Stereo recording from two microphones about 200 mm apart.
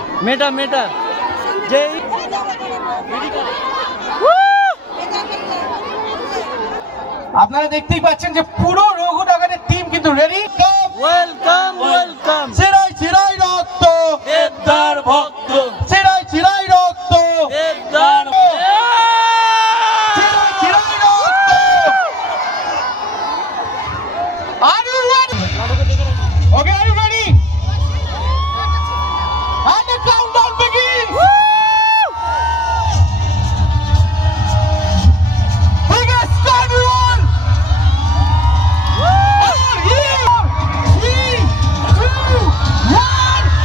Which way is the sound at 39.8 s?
40° left (ahead or behind).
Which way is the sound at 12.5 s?
25° right (ahead or behind).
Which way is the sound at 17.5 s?
Centre (ahead or behind).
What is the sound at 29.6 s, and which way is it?
Music, 30° left (ahead or behind).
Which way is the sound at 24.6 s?
20° left (ahead or behind).